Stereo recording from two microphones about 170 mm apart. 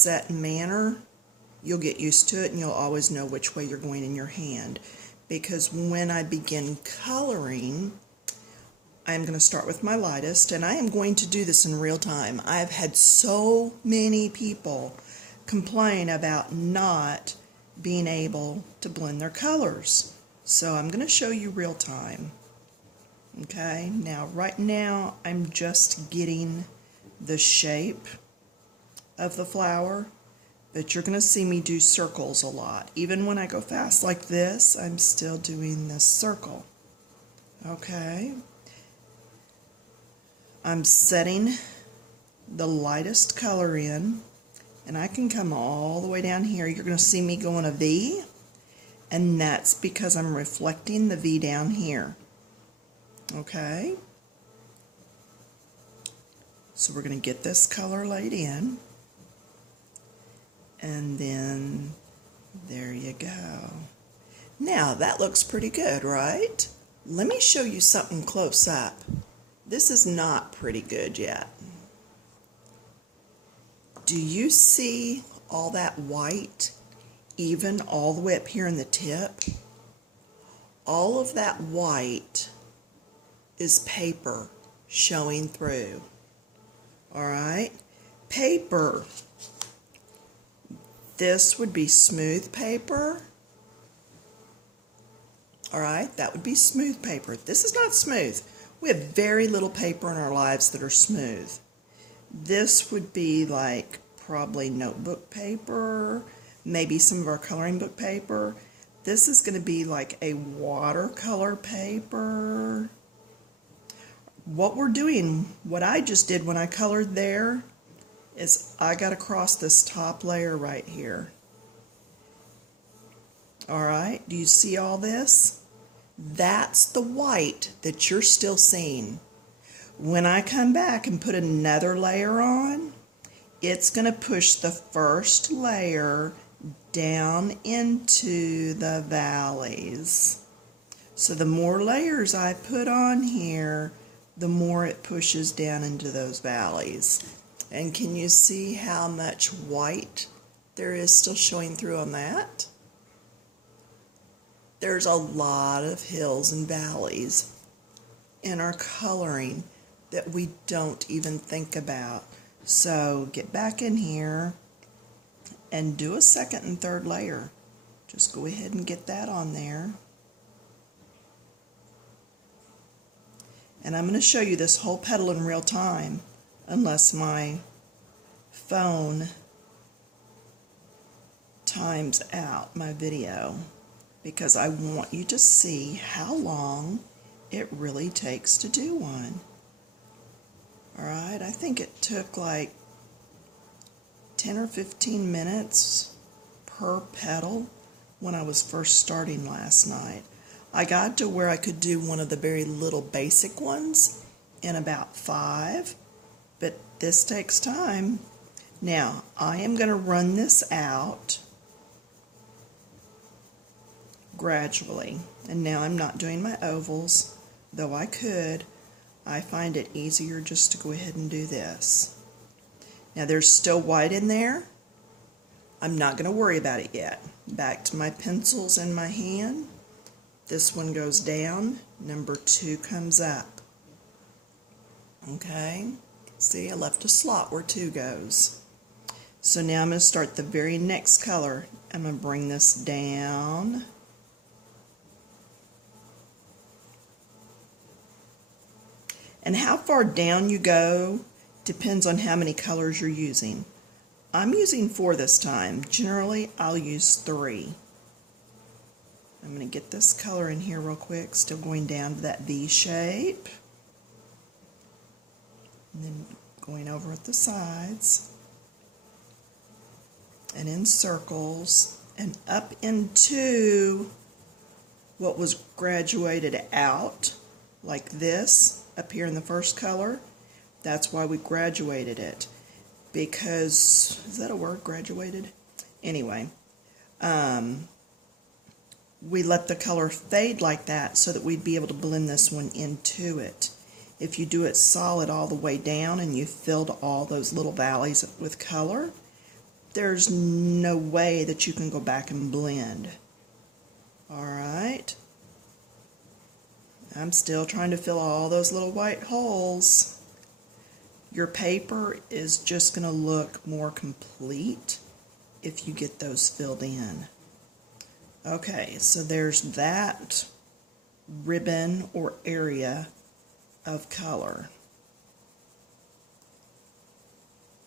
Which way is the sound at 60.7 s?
60° right (ahead or behind).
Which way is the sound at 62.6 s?
60° right (ahead or behind).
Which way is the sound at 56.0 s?
60° right (ahead or behind).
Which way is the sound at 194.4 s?
55° right (ahead or behind).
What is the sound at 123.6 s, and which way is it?
Speech, 60° right (ahead or behind).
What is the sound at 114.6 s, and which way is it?
Speech, 60° right (ahead or behind).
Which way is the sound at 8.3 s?
60° right (ahead or behind).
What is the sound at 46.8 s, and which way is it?
Speech, 60° right (ahead or behind).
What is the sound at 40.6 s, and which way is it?
Speech, 60° right (ahead or behind).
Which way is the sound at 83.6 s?
60° right (ahead or behind).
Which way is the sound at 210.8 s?
55° right (ahead or behind).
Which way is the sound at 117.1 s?
60° right (ahead or behind).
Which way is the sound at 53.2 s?
60° right (ahead or behind).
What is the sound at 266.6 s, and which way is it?
Speech, 60° right (ahead or behind).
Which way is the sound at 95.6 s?
60° right (ahead or behind).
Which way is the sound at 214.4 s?
60° right (ahead or behind).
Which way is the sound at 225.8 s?
60° right (ahead or behind).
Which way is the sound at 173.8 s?
55° right (ahead or behind).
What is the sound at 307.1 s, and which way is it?
Speech, 60° right (ahead or behind).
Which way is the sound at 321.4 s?
60° right (ahead or behind).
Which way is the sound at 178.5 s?
55° right (ahead or behind).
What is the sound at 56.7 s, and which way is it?
Speech, 60° right (ahead or behind).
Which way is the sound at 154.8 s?
60° right (ahead or behind).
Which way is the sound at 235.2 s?
60° right (ahead or behind).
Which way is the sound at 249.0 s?
60° right (ahead or behind).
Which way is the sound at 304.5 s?
60° right (ahead or behind).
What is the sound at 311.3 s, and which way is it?
Speech, 60° right (ahead or behind).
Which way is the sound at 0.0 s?
60° right (ahead or behind).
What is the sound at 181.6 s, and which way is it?
Speech, 55° right (ahead or behind).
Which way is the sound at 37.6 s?
60° right (ahead or behind).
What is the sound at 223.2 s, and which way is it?
Speech, 60° right (ahead or behind).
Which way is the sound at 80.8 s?
55° right (ahead or behind).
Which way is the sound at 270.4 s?
60° right (ahead or behind).